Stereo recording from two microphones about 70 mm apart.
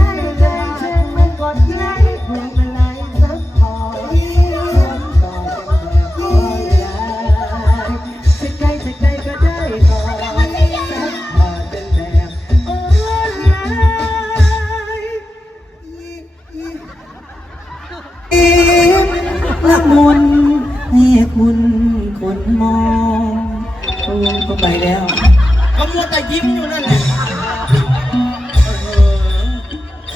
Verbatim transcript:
ละมุนให้คุณคนมองโอ้ก็ไปแล้วเขามัวแต่ยิ้มอยู่นั่นแหละ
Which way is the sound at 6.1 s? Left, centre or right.
Left.